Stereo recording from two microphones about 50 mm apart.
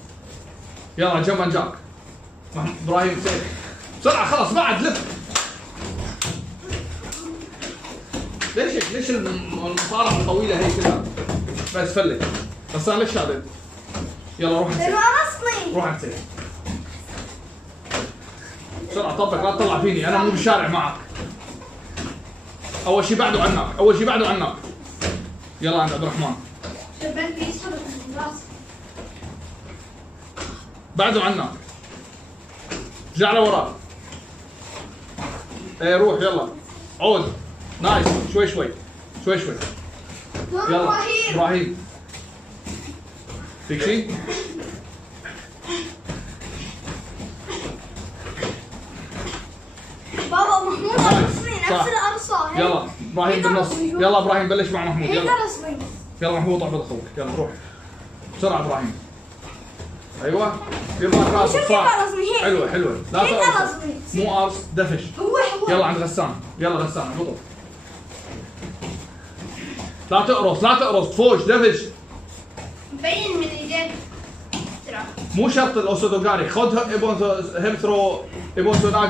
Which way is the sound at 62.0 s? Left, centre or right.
Centre.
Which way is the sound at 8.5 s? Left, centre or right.
Centre.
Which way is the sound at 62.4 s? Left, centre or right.
Centre.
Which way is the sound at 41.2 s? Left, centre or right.
Centre.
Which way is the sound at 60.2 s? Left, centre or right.
Centre.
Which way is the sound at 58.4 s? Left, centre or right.
Centre.